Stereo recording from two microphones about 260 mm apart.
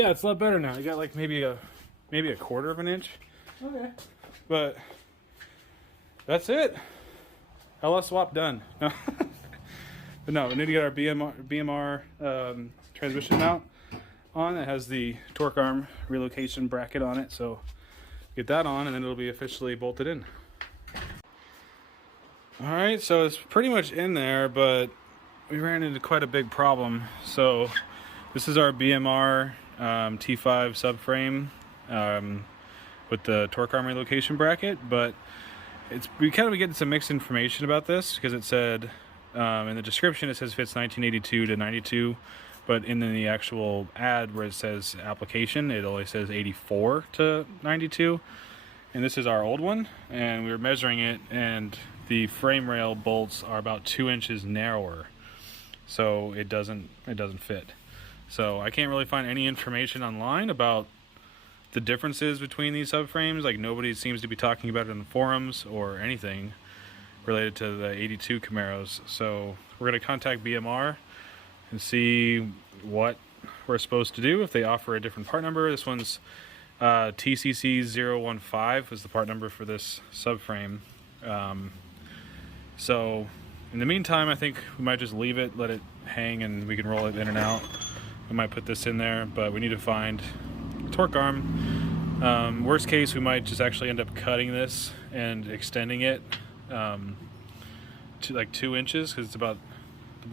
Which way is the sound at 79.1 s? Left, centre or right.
Right.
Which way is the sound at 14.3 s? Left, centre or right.
Centre.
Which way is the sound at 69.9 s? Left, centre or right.
Centre.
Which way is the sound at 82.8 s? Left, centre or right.
Centre.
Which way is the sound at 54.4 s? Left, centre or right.
Right.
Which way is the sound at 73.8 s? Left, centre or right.
Centre.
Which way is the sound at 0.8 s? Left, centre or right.
Centre.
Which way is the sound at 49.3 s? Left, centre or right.
Right.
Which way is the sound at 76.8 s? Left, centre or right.
Centre.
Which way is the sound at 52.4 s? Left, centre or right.
Right.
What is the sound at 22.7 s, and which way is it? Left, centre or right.
Speech, centre.